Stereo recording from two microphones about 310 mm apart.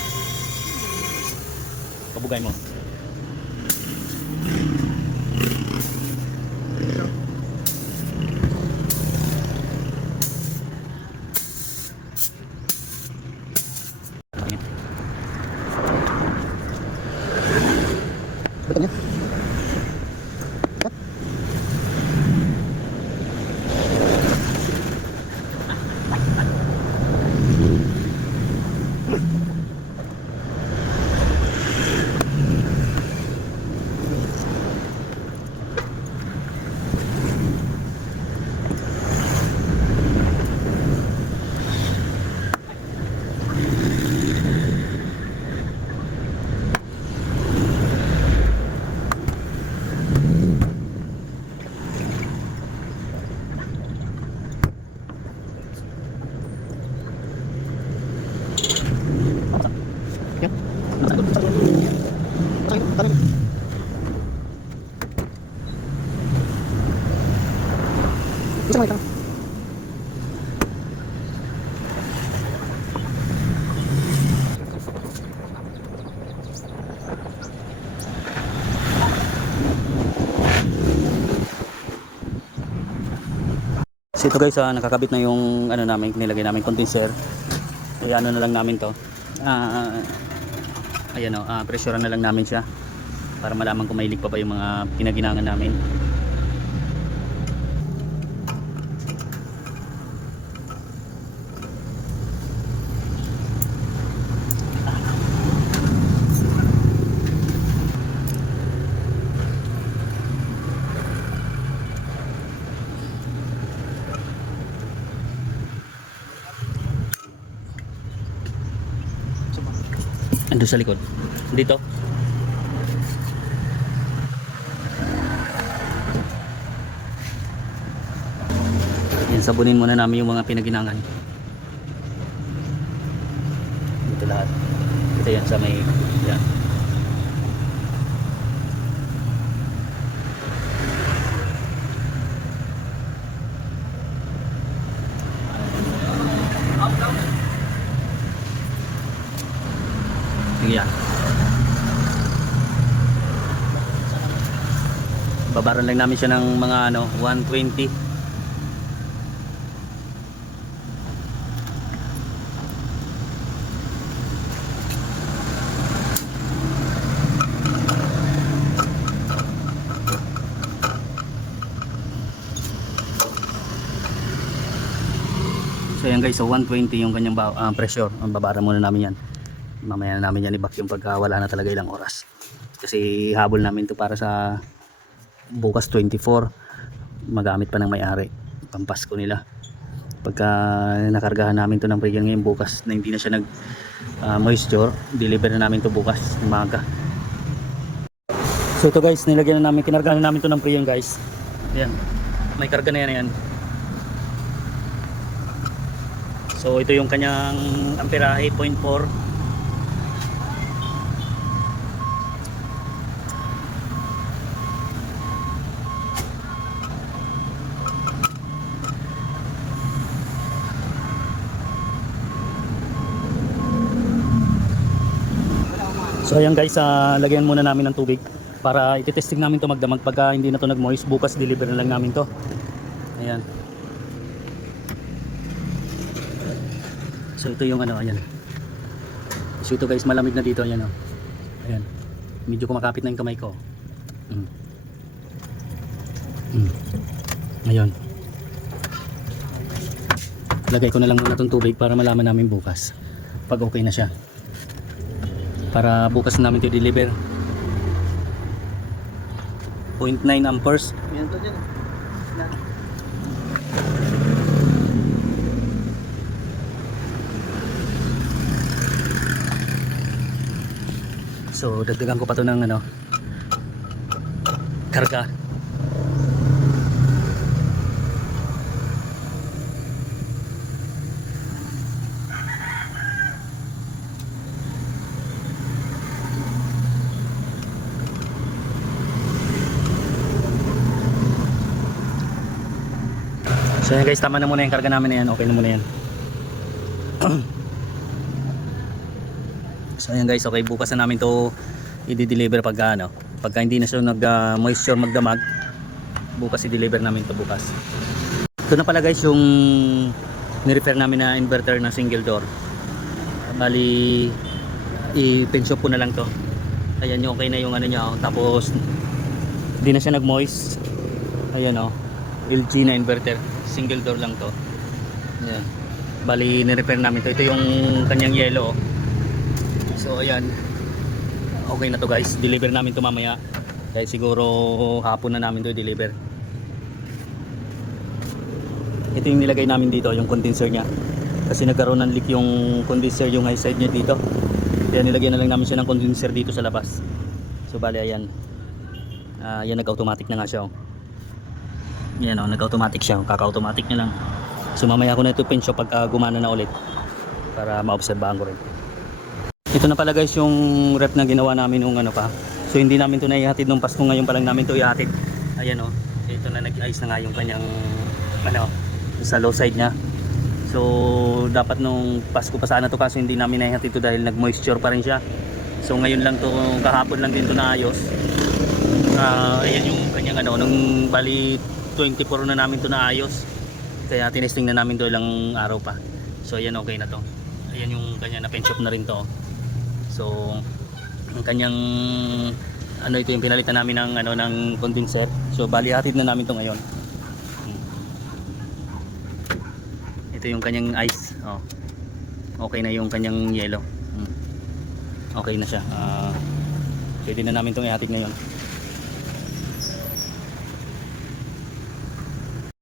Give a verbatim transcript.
Kabugay mo. Betul ya? Bisa mereka. So ito guys, uh, nakakabit na yung ano namin, nilagay namin condenser. Kaya ano na lang namin to. Ah, uh, ayan o, uh, pressure na lang namin siya para malaman kung may leak pa ba yung mga pinaginangan namin. Ando sa likod. Dito. Yan, sabunin muna namin yung mga pinaginangan. Dito lahat. Ito yan sa may yan. Yan. Babaran lang namin siya ng mga ano, one twenty. So yan guys, so one twenty yung kanyang uh, pressure. Ang babaran muna namin yan. Mamaya na namin yan i-vacuum pagka wala na talaga ilang oras, kasi habol namin to para sa bukas twenty-four, magamit pa ng may-ari pampasko nila. Pagka nakargahan namin to ng pre-gen ngayon, bukas na hindi na siya nag uh, moisture, deliver na namin to bukas umaga. So ito guys, nilagyan na namin, kinargahan na namin to ng pre-gen guys. Ayan, may karga na yan, yan. So ito yung kanyang amperahe, zero point four. So ayan guys, uh, lagyan muna namin ng tubig para ititesting namin to magdamag. Pagka hindi na to nag-moist, bukas deliver na lang namin to. Ayan. So ito yung ano, ayan. So ito guys, malamig na dito, ayan oh. Ayan. Medyo kumakapit na yung kamay ko. Mm. Mm. Ayun. Lagay ko na lang muna itong tubig para malaman namin bukas pag okay na siya, para bukas namin to deliver. zero point nine amperes. Yan to dyan. So dagdagan ko pa to ng ano, karga. So yan guys, tama na muna yung karga namin na yan. Okay na muna yan. So yan guys, okay, bukas na namin to i-deliver pagka ano, pagka hindi na siya nag uh, moisture magdamag, bukas i-deliver namin to bukas. Ito na pala guys yung ni-repair namin na inverter na single door. Bali i-penshop ko na lang to. Ayan yung okay na yung ano niya oh. Tapos hindi na siya nag-moist. Ayan oh, L G na inverter, single door lang to. Ayan. Bali ni-repair namin to. Ito yung kanyang yellow. So ayan. Okay na to guys. Deliver namin to mamaya. Dahil siguro hapon na namin to deliver. Ito yung nilagay namin dito, yung condenser niya. Kasi nagkaroon ng leak yung condenser, yung high side niya dito. Kaya nilagay na lang namin siya ng condenser dito sa labas. So bali ayan. Uh, ayan, nag-automatic na nga siya oh. Yan o, nag-automatic siya, kaka-automatic niya lang. So mamaya ko na ito pinch pag uh, gumana na ulit para maobserbahan ko rin. Ito na pala guys yung rep na ginawa namin nung ano pa. So hindi namin ito naihatid nung Pasko, ngayon pa lang namin ito ihatid. Ayan o, ito na nag-ice na nga yung kanyang ano, sa low side niya. So dapat nung Pasko pa sana ito, kaso hindi namin naihatid ito dahil nag-moisture pa rin siya. So ngayon lang to, kahapon lang din ito naayos. Uh, ayan yung kanyang ano, nung bali twenty-four na namin to naayos, kaya tinesting na namin to ilang araw pa. So ayan, okay na to. Ayan yung kanya na penshop na rin to. So ang kanyang ano, ito yung pinalitan namin ng ano, ng condenser. So bali hatid na namin to ngayon. Ito yung kanyang ice. Oh. Okay na yung kanyang yellow. Okay na siya. Uh, pwede na namin itong ihatid ngayon.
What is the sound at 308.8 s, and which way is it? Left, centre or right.
Speech, centre.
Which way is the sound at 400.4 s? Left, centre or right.
Centre.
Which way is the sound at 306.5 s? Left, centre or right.
Centre.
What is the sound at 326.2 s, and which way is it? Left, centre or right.
Speech, centre.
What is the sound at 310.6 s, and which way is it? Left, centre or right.
Speech, centre.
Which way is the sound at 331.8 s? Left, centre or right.
Centre.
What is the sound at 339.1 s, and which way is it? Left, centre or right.
Vehicle, centre.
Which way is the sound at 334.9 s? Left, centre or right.
Centre.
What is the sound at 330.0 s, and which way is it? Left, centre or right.
Speech, centre.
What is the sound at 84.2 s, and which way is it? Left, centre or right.
Speech, centre.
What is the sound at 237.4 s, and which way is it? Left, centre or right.
Speech, centre.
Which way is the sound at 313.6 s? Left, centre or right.
Centre.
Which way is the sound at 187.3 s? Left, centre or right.
Centre.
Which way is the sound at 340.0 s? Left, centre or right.
Centre.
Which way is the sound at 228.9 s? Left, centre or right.
Centre.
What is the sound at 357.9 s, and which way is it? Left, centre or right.
Speech, centre.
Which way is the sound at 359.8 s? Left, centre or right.
Centre.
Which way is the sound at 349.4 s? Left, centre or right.
Centre.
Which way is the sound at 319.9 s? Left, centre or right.
Left.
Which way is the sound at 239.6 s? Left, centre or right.
Centre.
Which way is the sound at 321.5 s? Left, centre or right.
Centre.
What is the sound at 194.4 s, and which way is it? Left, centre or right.
Speech, centre.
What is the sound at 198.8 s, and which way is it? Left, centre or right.
Speech, centre.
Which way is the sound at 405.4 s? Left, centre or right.
Centre.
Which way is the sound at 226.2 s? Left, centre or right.
Centre.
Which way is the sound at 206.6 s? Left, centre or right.
Centre.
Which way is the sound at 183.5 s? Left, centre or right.
Centre.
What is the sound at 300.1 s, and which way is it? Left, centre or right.
Speech, centre.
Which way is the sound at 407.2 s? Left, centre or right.
Centre.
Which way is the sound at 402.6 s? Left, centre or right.
Centre.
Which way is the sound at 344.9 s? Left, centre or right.
Centre.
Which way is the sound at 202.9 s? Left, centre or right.
Centre.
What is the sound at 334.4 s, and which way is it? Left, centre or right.
Mantra, left.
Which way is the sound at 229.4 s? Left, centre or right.
Centre.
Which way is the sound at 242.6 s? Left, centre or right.
Centre.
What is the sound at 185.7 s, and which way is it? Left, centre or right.
Speech, centre.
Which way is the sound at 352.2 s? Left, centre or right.
Centre.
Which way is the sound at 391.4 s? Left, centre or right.
Centre.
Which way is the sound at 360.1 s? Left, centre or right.
Centre.